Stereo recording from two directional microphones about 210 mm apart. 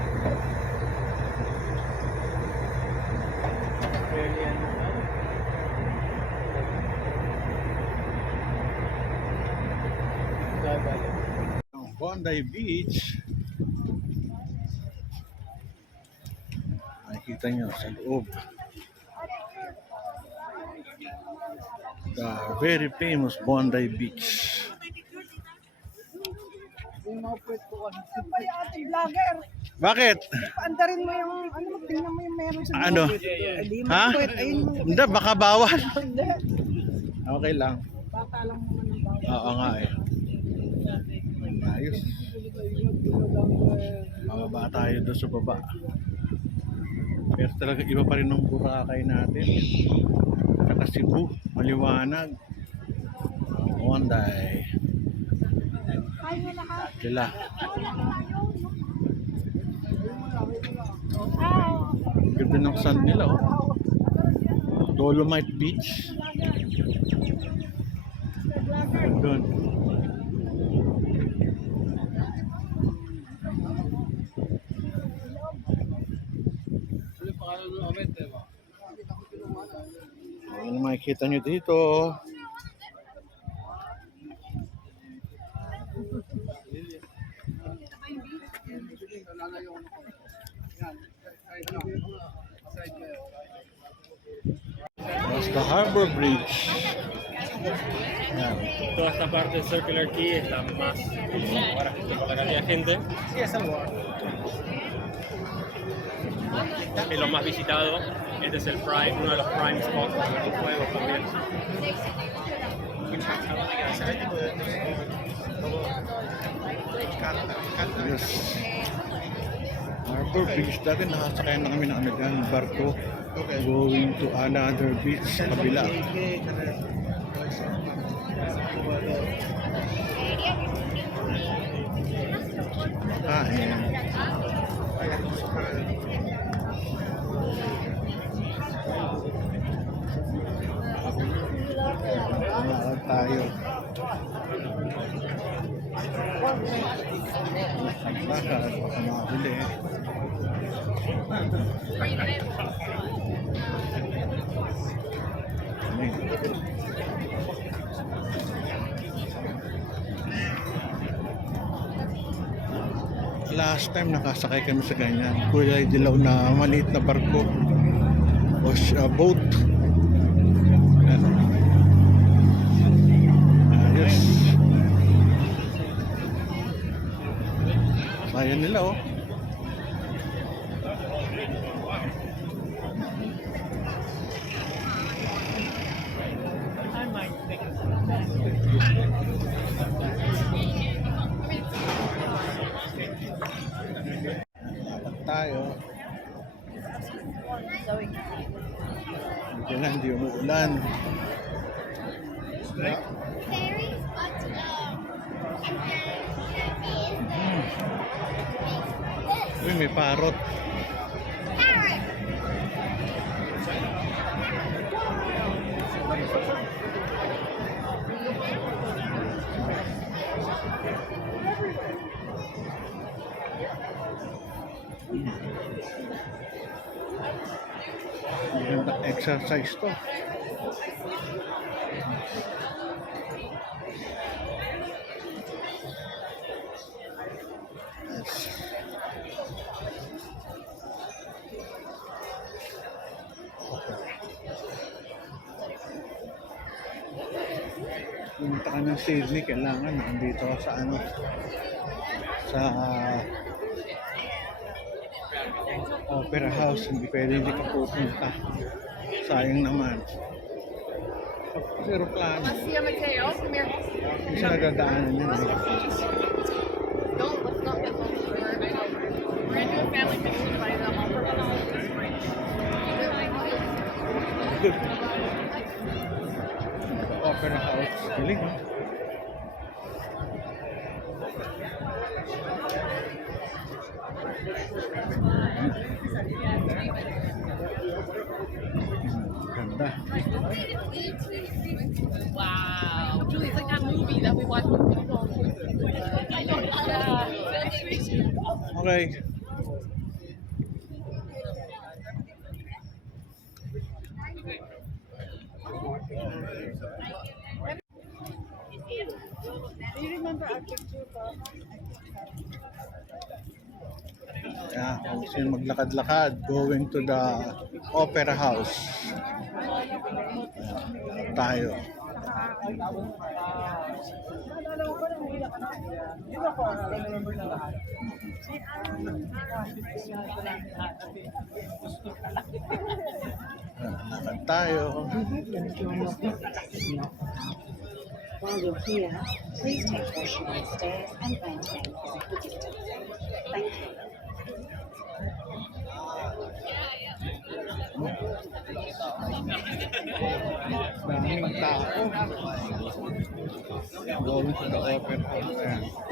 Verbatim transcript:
Bondi Beach. Nakikita nyo sa loob. The very famous Bondi Beach. Bakit? Paandarin mo yung ano, tingnan mo yung meron sa ano? Ha? Hindi, baka bawal. Okay lang. Bata lang naman ng bawal. Oo nga eh. Ayos. Mababa tayo doon sa baba. Pero talaga iba pa rin ng Boracay natin. Saka Cebu, maliwanag. Bondi. Sila. Ganda ng sand nila, oh. Dolomite Beach. Doon. Ano makikita nyo dito? That's the Harbor Bridge. Toda esta parte circular aquí es la más para, para la cantidad de gente. Sí, es algo. Es lo más visitado. Este es el prime, uno de los prime spots para los juegos también. Yes. Harbor Beach, dati nakasakay na kami ng anagang barko going to another beach sa kabila. Ah, ayan. Malakad tayo. Bakit? Baka makahuli eh. Last time nakasakay kami sa ganyan, kulay dilaw na maliit na barko o uh, boat. Ano? Ayos. Ayan nila, oh. Tayo Hindi na, hindi umuulan. Hmm. Uy, may parrot. Magandang exercise to. Yes. Pumunta ka ng Sydney, kailangan nandito ka sa ano, sa Opera House. Hindi pwede hindi ka pupunta. Sayang naman. Pero plano. Hindi siya nagagaanan yun. Don't, let's not get home for an hour. We're going to do a family mission by the Opera House this spring. Opera House. Galing, ha? Ganda. Wow. Julie, it's like that movie that we watched with people. Okay. Do you remember our picture about? Yeah, kung sino maglakad-lakad going to the Opera House. Uh, tayo. Uh, lakad tayo. While you're here, please take caution on stairs and maintain physical distance. Thank you. Daming tao. Going to the Opera House.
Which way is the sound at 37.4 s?
35° left (ahead or behind).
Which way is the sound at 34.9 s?
10° left (ahead or behind).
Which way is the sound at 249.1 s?
50° left (ahead or behind).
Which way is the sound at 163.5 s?
35° left (ahead or behind).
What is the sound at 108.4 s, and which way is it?
A man's voice, 15° right (ahead or behind).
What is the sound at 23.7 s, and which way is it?
Speech, 15° left (ahead or behind).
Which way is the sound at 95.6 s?
20° left (ahead or behind).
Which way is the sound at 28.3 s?
10° left (ahead or behind).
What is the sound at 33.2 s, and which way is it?
Speech, 50° right (ahead or behind).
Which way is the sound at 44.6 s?
40° left (ahead or behind).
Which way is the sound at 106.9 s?
Centre (ahead or behind).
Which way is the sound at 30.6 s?
5° left (ahead or behind).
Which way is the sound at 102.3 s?
30° right (ahead or behind).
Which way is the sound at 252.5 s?
40° left (ahead or behind).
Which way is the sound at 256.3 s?
45° left (ahead or behind).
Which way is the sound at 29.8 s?
10° right (ahead or behind).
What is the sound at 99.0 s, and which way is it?
Speech, 45° right (ahead or behind).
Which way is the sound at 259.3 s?
40° left (ahead or behind).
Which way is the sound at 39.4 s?
25° left (ahead or behind).